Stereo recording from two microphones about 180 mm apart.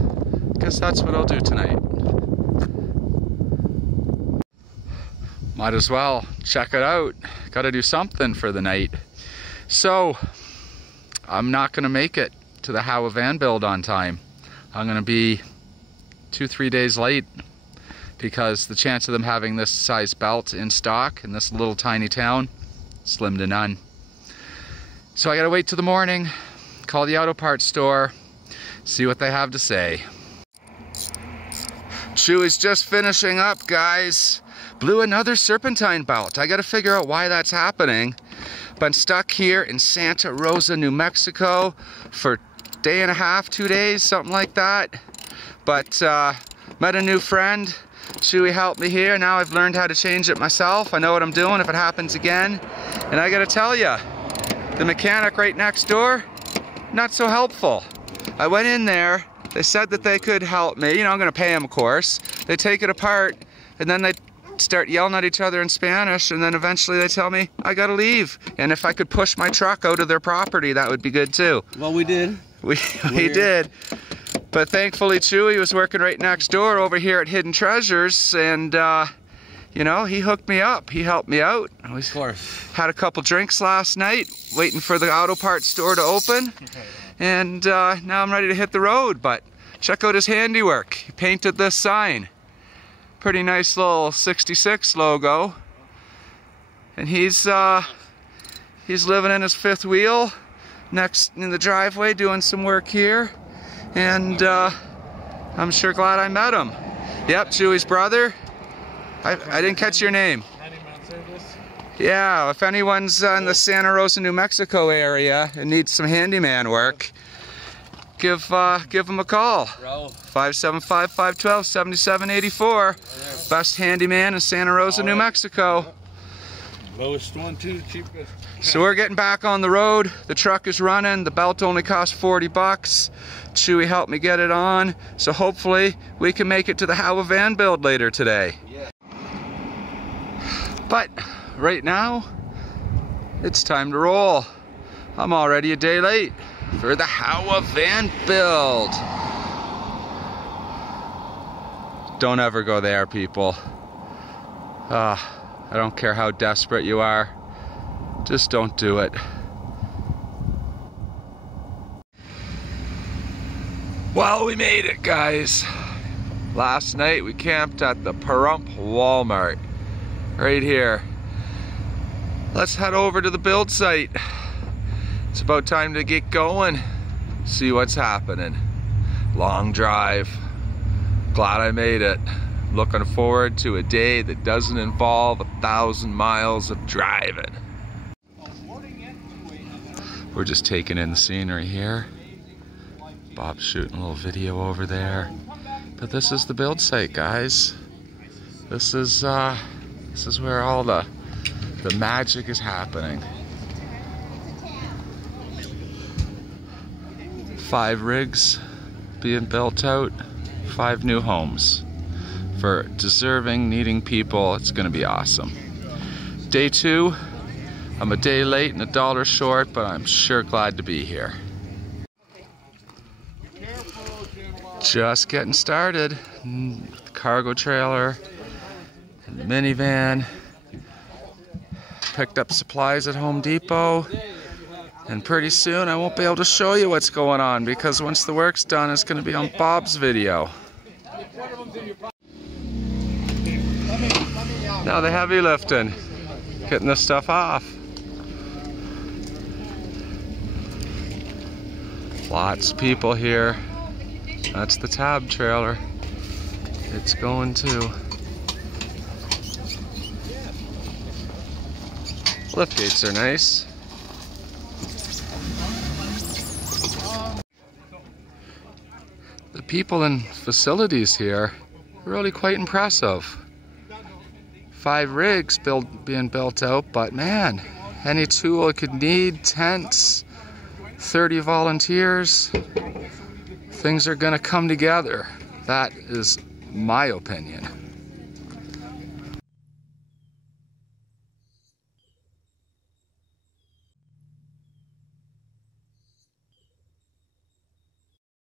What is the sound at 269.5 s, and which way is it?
Speech, 5° left (ahead or behind).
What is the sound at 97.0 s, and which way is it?
Speech, 5° left (ahead or behind).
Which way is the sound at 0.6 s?
5° left (ahead or behind).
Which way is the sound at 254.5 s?
5° left (ahead or behind).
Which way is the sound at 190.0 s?
10° left (ahead or behind).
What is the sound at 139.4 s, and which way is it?
Vehicle, 40° right (ahead or behind).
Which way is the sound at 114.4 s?
25° left (ahead or behind).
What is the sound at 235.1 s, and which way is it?
Speech, 10° left (ahead or behind).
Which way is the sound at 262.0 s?
5° left (ahead or behind).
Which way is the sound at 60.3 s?
Centre (ahead or behind).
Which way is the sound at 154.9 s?
5° left (ahead or behind).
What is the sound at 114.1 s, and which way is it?
Speech, 15° left (ahead or behind).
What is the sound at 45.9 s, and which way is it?
Speech, 10° left (ahead or behind).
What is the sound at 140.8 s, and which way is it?
Speech, 5° left (ahead or behind).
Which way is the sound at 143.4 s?
10° left (ahead or behind).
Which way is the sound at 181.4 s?
5° left (ahead or behind).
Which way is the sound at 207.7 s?
10° left (ahead or behind).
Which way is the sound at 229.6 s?
5° left (ahead or behind).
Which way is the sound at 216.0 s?
10° left (ahead or behind).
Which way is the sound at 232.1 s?
10° left (ahead or behind).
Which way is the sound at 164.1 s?
5° left (ahead or behind).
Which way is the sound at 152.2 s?
5° left (ahead or behind).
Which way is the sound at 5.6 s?
5° left (ahead or behind).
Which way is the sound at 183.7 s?
5° left (ahead or behind).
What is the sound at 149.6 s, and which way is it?
Vehicle, 30° right (ahead or behind).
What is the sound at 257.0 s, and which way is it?
Speech, 5° left (ahead or behind).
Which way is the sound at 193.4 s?
5° left (ahead or behind).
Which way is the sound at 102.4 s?
25° left (ahead or behind).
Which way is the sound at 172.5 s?
5° left (ahead or behind).